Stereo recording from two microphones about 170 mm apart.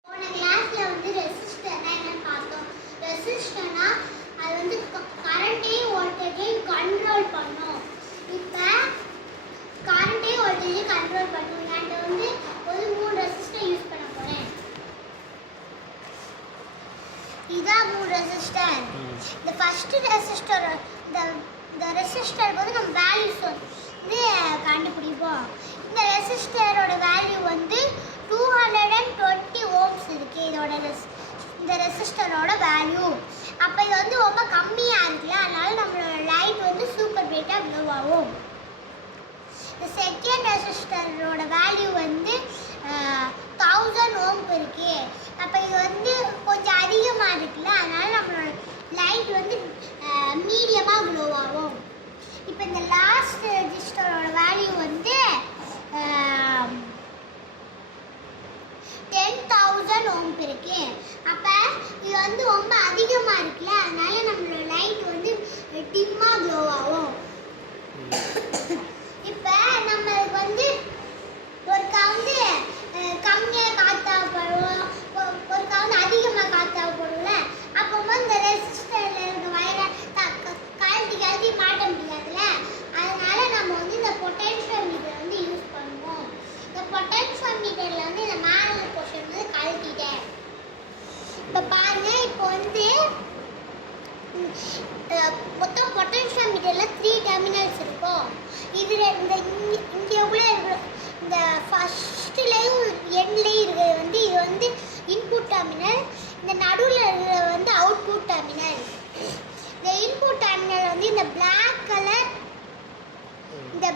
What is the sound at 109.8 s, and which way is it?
A child's voice, 40° right (ahead or behind).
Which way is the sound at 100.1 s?
35° right (ahead or behind).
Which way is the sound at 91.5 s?
35° right (ahead or behind).